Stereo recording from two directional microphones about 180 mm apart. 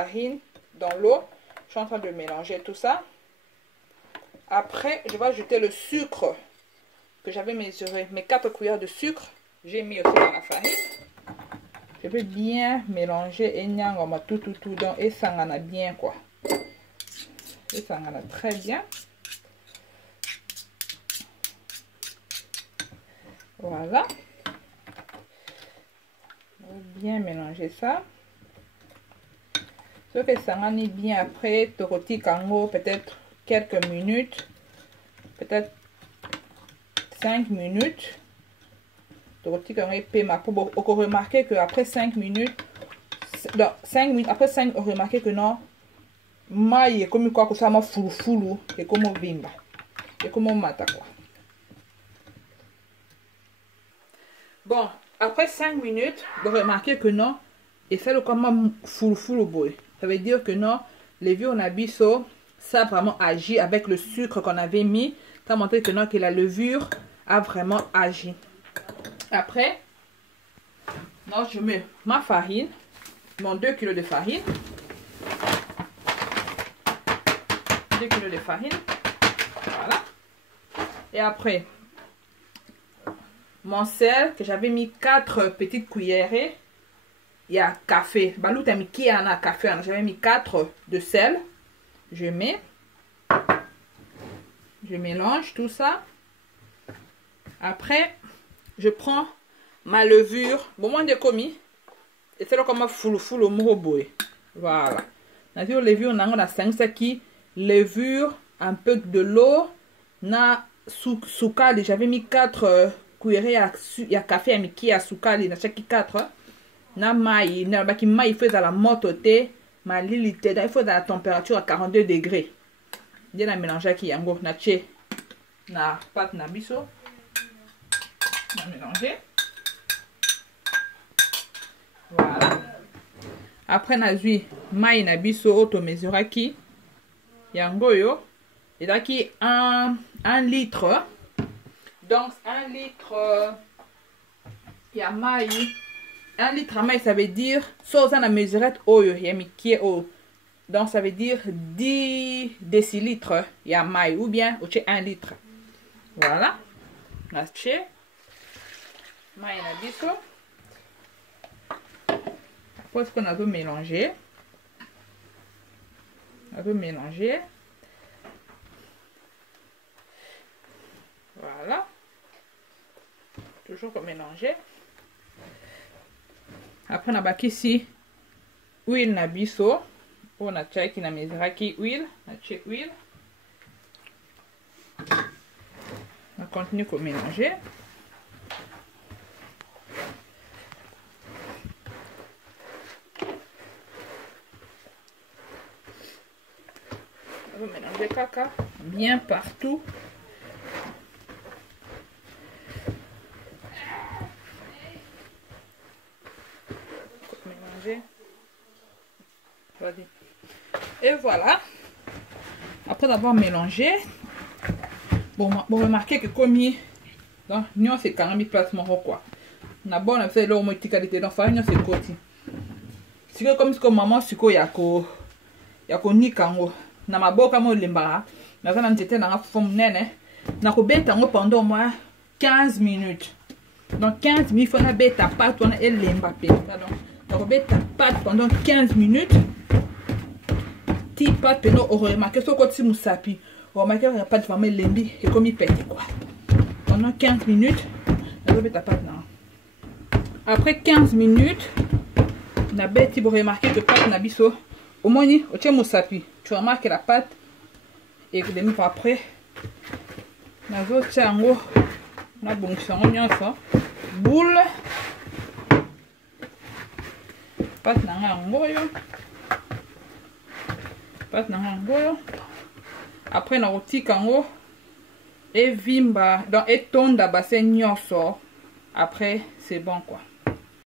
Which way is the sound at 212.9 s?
50° left (ahead or behind).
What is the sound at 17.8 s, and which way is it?
Speech, 30° left (ahead or behind).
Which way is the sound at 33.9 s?
25° left (ahead or behind).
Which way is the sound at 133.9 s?
45° left (ahead or behind).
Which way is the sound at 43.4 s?
20° left (ahead or behind).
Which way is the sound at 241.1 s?
35° left (ahead or behind).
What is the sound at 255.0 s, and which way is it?
Speech, 15° left (ahead or behind).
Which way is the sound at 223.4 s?
35° left (ahead or behind).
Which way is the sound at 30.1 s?
25° left (ahead or behind).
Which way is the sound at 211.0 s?
50° left (ahead or behind).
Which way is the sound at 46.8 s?
20° left (ahead or behind).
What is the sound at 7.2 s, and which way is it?
Speech, 25° left (ahead or behind).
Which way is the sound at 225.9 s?
40° left (ahead or behind).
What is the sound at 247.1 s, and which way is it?
Speech, 35° left (ahead or behind).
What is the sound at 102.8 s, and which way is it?
Speech, 30° left (ahead or behind).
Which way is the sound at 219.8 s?
35° left (ahead or behind).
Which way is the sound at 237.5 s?
35° left (ahead or behind).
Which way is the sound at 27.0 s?
25° left (ahead or behind).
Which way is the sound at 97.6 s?
45° left (ahead or behind).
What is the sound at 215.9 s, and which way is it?
Speech, 45° left (ahead or behind).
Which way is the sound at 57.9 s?
25° left (ahead or behind).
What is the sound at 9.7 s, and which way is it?
Cutlery, 45° left (ahead or behind).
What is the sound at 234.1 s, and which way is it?
Speech, 40° left (ahead or behind).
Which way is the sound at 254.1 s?
45° left (ahead or behind).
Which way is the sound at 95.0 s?
50° left (ahead or behind).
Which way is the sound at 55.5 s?
5° left (ahead or behind).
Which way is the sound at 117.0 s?
35° left (ahead or behind).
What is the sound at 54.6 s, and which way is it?
Speech, 35° left (ahead or behind).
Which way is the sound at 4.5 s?
25° left (ahead or behind).